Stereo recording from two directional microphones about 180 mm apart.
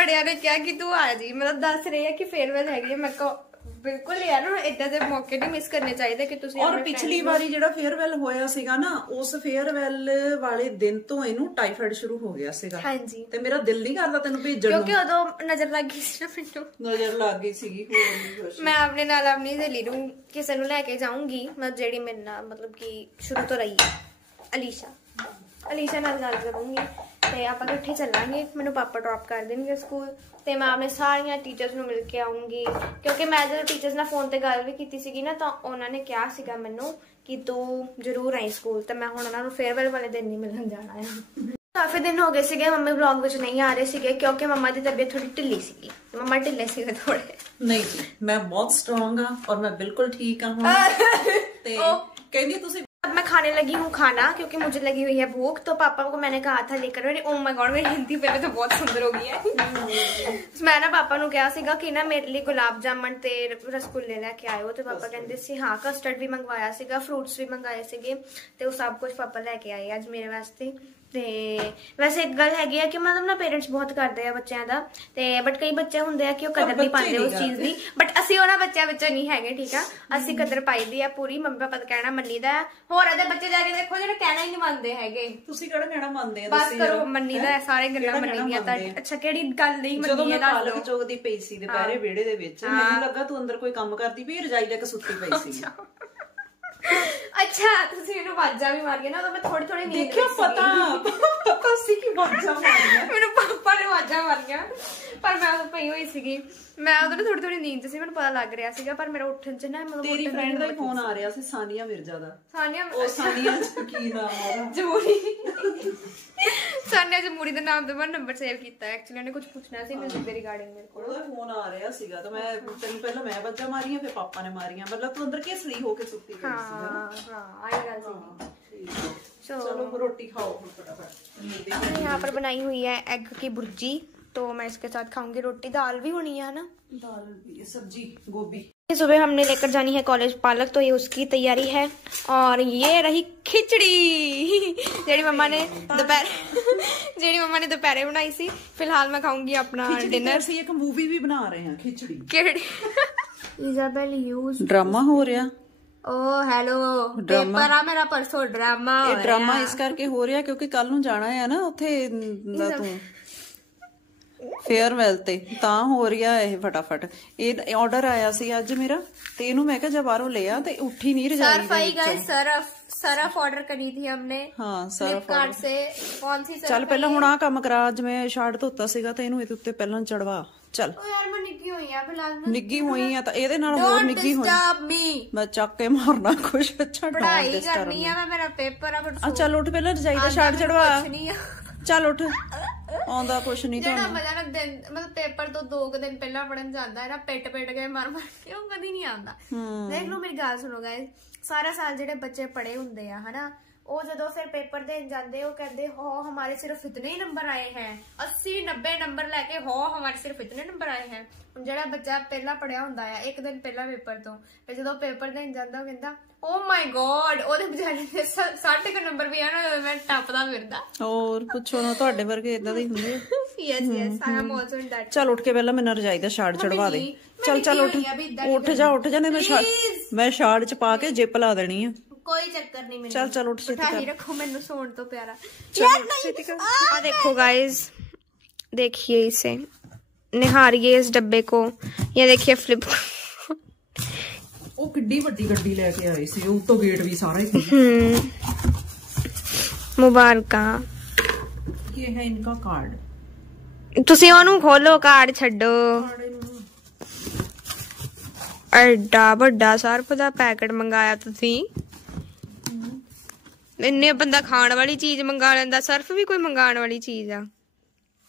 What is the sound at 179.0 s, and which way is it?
Speech, 5° left (ahead or behind).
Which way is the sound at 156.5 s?
15° right (ahead or behind).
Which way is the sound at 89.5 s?
10° right (ahead or behind).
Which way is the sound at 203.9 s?
15° left (ahead or behind).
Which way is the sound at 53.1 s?
Centre (ahead or behind).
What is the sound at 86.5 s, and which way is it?
A woman's voice, 10° right (ahead or behind).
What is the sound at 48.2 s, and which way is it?
Speech, 20° right (ahead or behind).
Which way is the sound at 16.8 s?
45° right (ahead or behind).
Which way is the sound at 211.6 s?
10° left (ahead or behind).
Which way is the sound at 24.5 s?
5° right (ahead or behind).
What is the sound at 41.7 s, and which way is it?
A woman's voice, 5° right (ahead or behind).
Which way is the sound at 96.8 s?
Centre (ahead or behind).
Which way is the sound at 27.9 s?
Centre (ahead or behind).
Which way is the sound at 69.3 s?
Centre (ahead or behind).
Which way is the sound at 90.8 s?
30° right (ahead or behind).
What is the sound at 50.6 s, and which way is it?
A woman's voice, 10° right (ahead or behind).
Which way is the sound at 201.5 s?
15° left (ahead or behind).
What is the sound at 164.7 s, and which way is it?
A woman's voice, centre (ahead or behind).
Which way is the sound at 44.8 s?
Centre (ahead or behind).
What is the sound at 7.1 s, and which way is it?
A woman's voice, 30° right (ahead or behind).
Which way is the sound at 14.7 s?
5° right (ahead or behind).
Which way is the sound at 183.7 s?
20° left (ahead or behind).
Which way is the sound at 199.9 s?
10° left (ahead or behind).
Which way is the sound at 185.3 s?
Centre (ahead or behind).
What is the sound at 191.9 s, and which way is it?
Speech, centre (ahead or behind).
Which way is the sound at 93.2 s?
30° right (ahead or behind).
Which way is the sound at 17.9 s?
5° left (ahead or behind).